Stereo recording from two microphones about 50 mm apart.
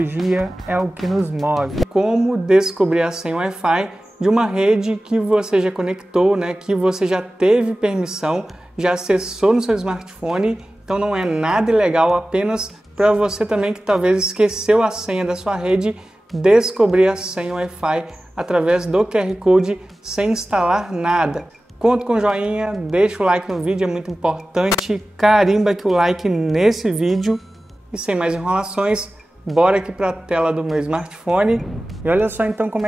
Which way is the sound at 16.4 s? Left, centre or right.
Centre.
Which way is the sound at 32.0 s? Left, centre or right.
Right.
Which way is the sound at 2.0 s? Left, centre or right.
Centre.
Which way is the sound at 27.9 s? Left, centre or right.
Centre.